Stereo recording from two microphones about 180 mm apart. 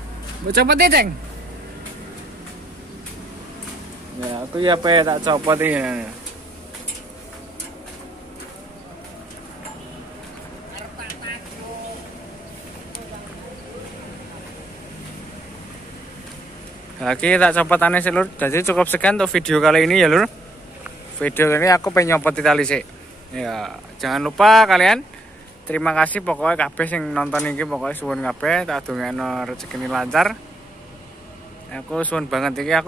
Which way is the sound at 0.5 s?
60° right (ahead or behind).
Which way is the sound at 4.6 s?
25° right (ahead or behind).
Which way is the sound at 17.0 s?
5° left (ahead or behind).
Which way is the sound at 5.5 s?
10° right (ahead or behind).